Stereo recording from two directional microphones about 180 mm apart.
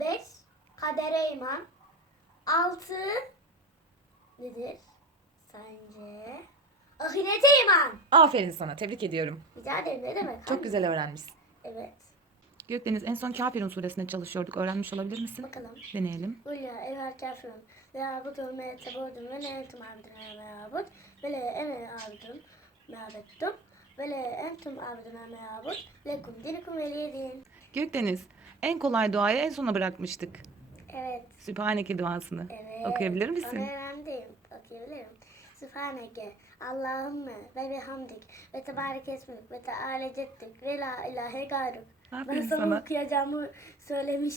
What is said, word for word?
beş. Kader İman. altı. Nedir? Sence? Ahirete iman. Aferin sana. Tebrik ediyorum. Rica ederim. Ne demek? Çok hangi? Güzel öğrenmişsin. Evet. Gökdeniz, en son Kafirun suresinde çalışıyorduk. Öğrenmiş olabilir misin? Bakalım. Deneyelim. Ulya evvel Kafirun. Ve abudun ve tebudun ve ne entum abduna ve abud. Ve le ene abudun ve abettum. Ve le entum abduna ve abud. Lekum dinikum veliyedin. Gökdeniz, en kolay duayı en sona bırakmıştık. Evet. Sübhaneke duasını. Evet. Okuyabilir misin? Onu öğrendim. Okuyabilirim. Sübhaneke, Allahümme ve bihamdik ve tebarek esmik ve teala cettik ve la ilahe gayruk. Ben sana okuyacağımı söylemiş.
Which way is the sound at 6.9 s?
20° left (ahead or behind).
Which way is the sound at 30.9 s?
15° left (ahead or behind).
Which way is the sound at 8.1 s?
30° right (ahead or behind).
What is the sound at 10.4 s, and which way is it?
A woman's voice, 20° right (ahead or behind).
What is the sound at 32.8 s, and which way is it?
Speech, 10° right (ahead or behind).